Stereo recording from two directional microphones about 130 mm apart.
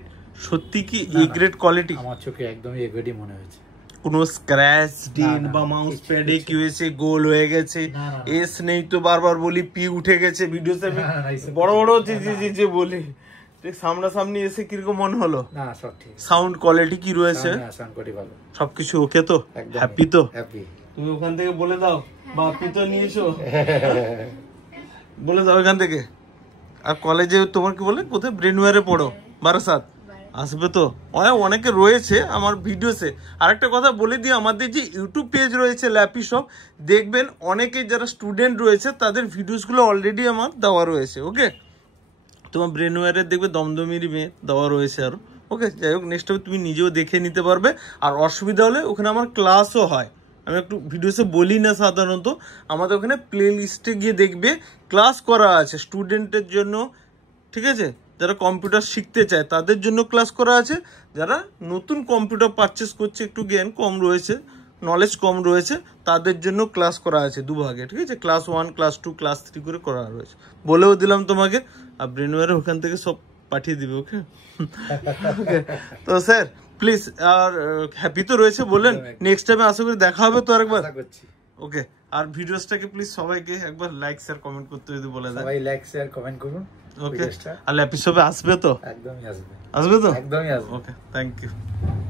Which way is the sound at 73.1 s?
50° right (ahead or behind).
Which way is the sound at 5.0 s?
90° right.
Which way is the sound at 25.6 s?
35° right (ahead or behind).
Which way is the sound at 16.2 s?
40° right (ahead or behind).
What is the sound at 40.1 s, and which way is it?
A man's voice, 40° right (ahead or behind).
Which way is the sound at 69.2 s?
50° right (ahead or behind).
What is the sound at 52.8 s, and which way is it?
Speech, 35° right (ahead or behind).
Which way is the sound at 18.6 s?
55° right (ahead or behind).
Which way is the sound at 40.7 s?
35° right (ahead or behind).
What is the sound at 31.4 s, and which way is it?
A man's voice, 40° right (ahead or behind).